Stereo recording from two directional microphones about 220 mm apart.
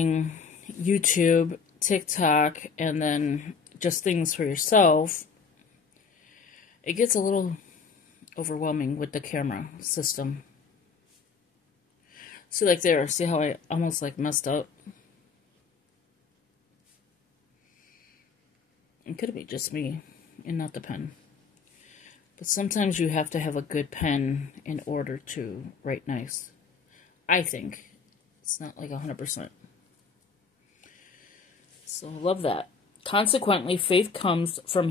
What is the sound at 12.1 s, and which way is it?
Speech, 40° left (ahead or behind).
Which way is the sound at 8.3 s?
40° left (ahead or behind).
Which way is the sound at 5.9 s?
35° left (ahead or behind).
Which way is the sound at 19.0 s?
40° left (ahead or behind).